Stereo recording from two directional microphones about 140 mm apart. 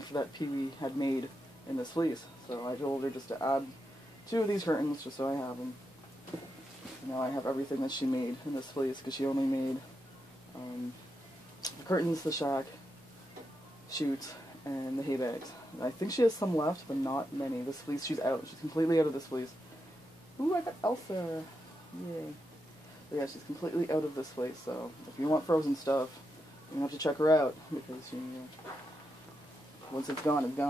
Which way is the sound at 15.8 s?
25° left (ahead or behind).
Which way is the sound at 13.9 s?
25° left (ahead or behind).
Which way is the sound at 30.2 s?
15° left (ahead or behind).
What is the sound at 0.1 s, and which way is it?
Speech, 25° left (ahead or behind).